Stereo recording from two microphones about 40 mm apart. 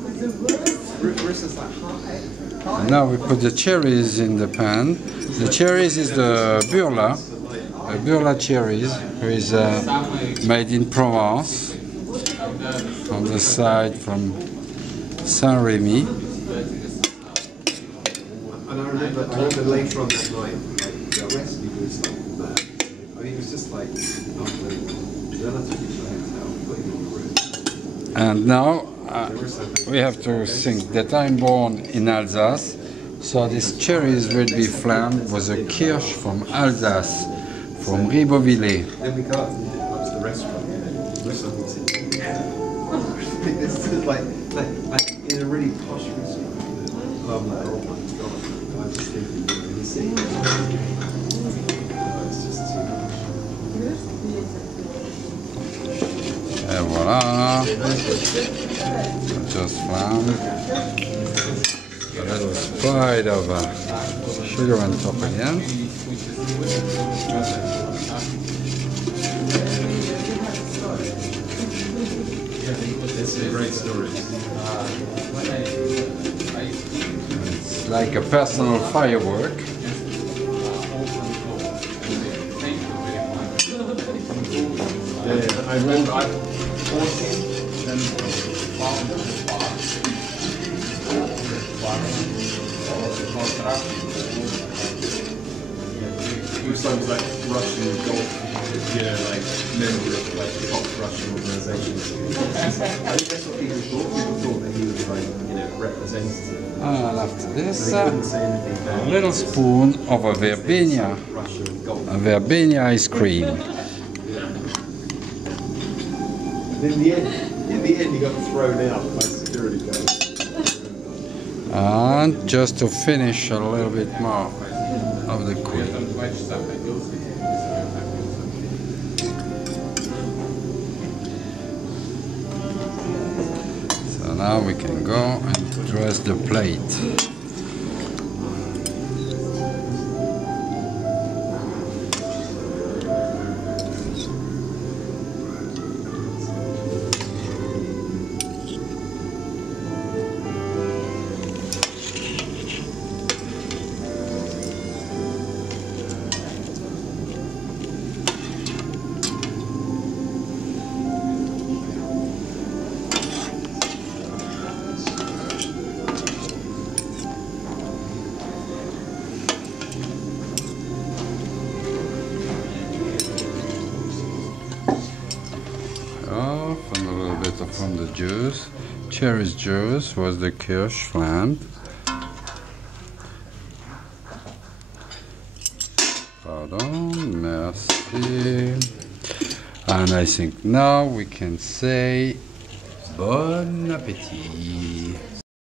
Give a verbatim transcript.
And now we put the cherries in the pan. The cherries is the burla, uh, burla cherries, which is uh, made in Provence, on the side from Saint-Rémy. And I remember, I remember later on that night, like, the rest people was like mad. I mean, it was just like unbelievable. Then I took it to the hotel, put it on the room. And now uh, we have to think that I'm born in Alsace, so these cherries will be flamed with a kirsch from Alsace, from Ribeauvillé. Then we got up to the restaurant, this is like, like, like in a really posh restaurant. I'm like, oh my god. I was just thinking, in the city, oh, it's just too much. Et voilà. Just flam. A little sprite of uh, sugar on top again. It's a great story. Like a personal firework. Yeah, yeah, I remember I fourteen then it was like Russian golf, you know, like member of like top Russian organisations. I think that's what people thought. People thought that he was like, you know, representative. And after this, uh, a little spoon of a verbena, a verbena ice cream. In the end, in the end, he got thrown out by security guards. And just to finish a little bit more of the cream. So now we can go and dress the plate. From the juice, cherries juice was the kirsch flamed. Pardon, merci. And I think now we can say bon appétit.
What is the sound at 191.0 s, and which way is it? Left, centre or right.
Speech, centre.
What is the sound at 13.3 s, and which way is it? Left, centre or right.
Speech, right.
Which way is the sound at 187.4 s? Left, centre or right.
Right.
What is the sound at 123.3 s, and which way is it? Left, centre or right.
Speech, right.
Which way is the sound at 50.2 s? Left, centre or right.
Centre.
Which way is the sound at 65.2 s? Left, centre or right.
Centre.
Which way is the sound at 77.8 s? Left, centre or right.
Centre.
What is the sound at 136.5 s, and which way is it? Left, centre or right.
Speech, right.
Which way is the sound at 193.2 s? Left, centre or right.
Centre.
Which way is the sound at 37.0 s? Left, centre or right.
Right.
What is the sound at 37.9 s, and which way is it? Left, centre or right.
Speech, right.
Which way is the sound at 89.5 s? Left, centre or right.
Centre.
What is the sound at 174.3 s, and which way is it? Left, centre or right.
Music, centre.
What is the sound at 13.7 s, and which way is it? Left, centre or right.
Cutlery, centre.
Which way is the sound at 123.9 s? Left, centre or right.
Centre.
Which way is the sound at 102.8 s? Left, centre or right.
Centre.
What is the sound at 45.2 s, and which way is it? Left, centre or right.
Speech, centre.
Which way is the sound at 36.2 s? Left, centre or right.
Centre.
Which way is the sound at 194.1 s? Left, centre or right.
Right.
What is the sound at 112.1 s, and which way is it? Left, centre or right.
Speech, centre.